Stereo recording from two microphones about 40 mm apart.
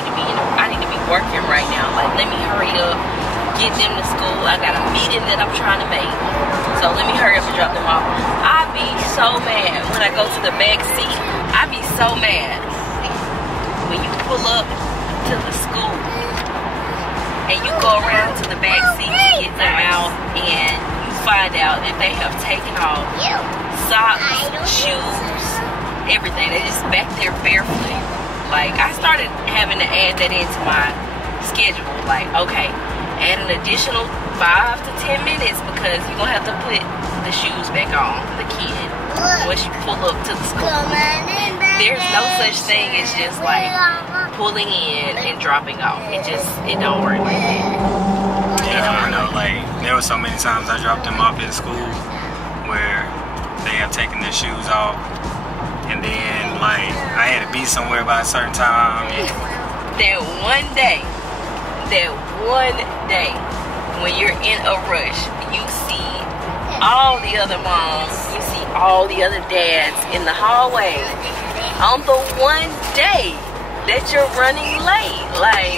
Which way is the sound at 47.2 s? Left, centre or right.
Right.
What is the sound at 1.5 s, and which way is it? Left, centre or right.
Speech, left.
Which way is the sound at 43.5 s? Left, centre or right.
Right.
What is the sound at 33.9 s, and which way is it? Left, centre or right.
Speech, centre.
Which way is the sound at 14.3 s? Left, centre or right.
Left.